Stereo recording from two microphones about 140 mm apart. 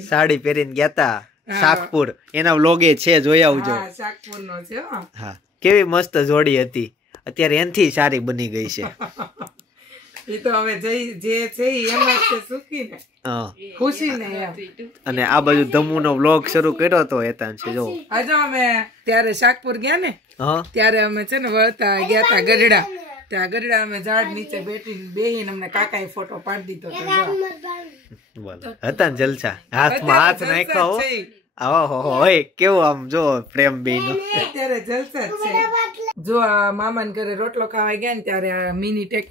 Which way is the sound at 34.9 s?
30° right (ahead or behind).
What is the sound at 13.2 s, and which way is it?
Speech, 35° right (ahead or behind).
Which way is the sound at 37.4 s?
55° right (ahead or behind).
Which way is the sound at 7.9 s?
10° right (ahead or behind).